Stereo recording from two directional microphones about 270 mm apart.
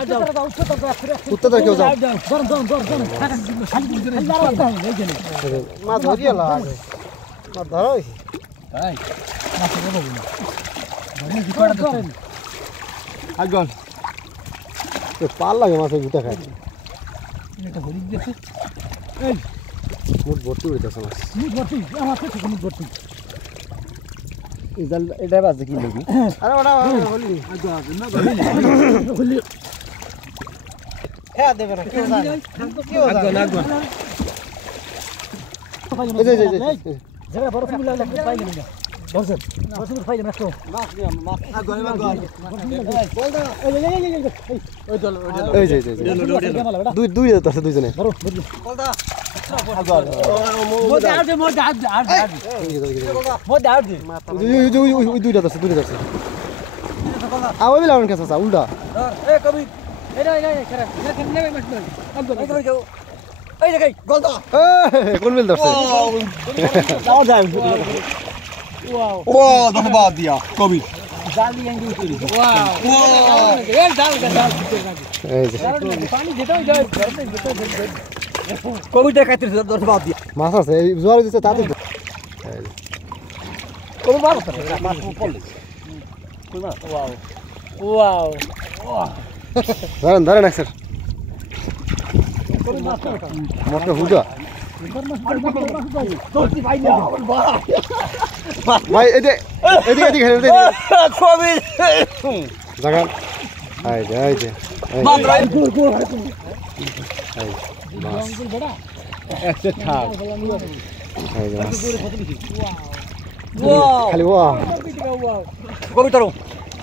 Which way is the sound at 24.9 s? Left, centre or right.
Centre.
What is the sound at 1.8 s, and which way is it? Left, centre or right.
Speech, left.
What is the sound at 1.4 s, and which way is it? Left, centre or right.
Speech, centre.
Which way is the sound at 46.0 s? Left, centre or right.
Left.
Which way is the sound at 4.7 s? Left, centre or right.
Left.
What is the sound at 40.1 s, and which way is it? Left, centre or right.
Speech, centre.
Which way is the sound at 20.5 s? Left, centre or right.
Centre.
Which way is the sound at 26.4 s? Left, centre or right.
Left.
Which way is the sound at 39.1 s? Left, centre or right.
Left.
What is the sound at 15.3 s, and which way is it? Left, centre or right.
Speech, centre.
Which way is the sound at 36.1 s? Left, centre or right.
Centre.